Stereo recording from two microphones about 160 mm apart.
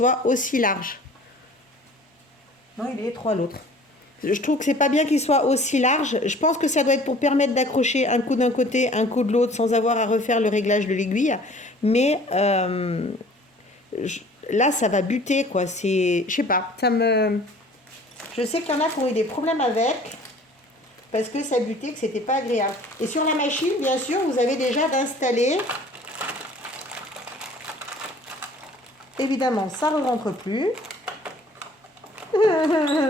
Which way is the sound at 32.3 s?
30° left (ahead or behind).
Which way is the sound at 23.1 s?
55° left (ahead or behind).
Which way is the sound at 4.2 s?
55° left (ahead or behind).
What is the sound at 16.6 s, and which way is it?
Speech, 80° left.